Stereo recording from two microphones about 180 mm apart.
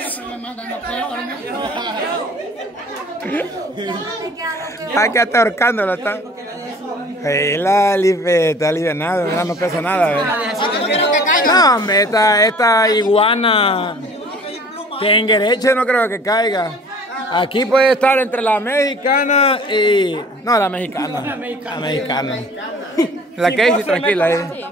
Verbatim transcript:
Hay que estar ahorcándolo, está. Hey, la Life está alivianado, ¿verdad? No pesa nada, ¿verdad? No, hombre, esta, esta iguana tiene derecho, no creo que caiga. Aquí puede estar entre la mexicana y... No, la mexicana. La mexicana. La Casey, tranquila. Eh.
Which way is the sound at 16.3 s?
20° left (ahead or behind).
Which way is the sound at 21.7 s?
25° left (ahead or behind).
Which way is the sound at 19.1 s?
45° left (ahead or behind).